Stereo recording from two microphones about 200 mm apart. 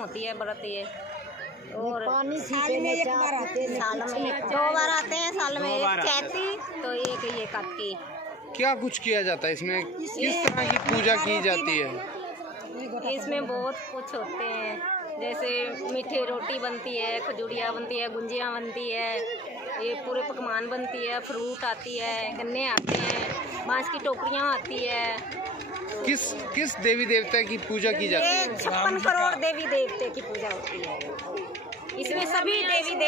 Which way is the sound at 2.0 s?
35° right (ahead or behind).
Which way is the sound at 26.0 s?
40° left (ahead or behind).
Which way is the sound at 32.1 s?
5° left (ahead or behind).